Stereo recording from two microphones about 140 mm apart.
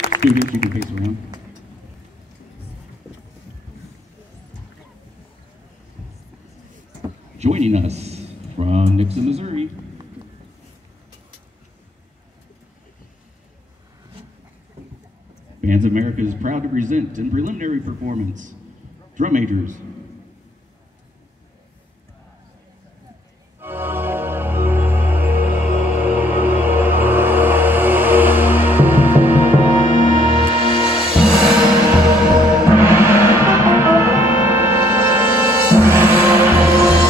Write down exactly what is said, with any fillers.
Steve, if you can face around. Joining us from Nixon, Missouri, Bands of America is proud to present in preliminary performance, Drum Majors.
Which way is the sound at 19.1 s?
65° right (ahead or behind).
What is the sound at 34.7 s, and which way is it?
Music, 40° left (ahead or behind).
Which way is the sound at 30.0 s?
40° left (ahead or behind).